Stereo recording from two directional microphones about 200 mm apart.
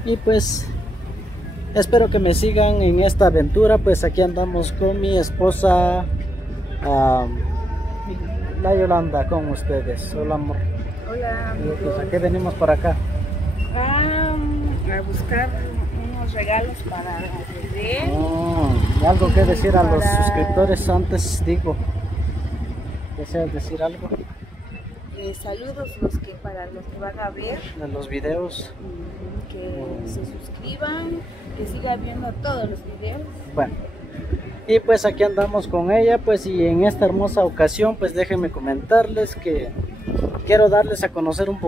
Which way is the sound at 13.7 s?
30° left (ahead or behind).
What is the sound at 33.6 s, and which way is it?
Speech, 5° left (ahead or behind).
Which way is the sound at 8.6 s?
10° right (ahead or behind).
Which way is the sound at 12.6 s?
5° right (ahead or behind).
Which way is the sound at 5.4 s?
10° left (ahead or behind).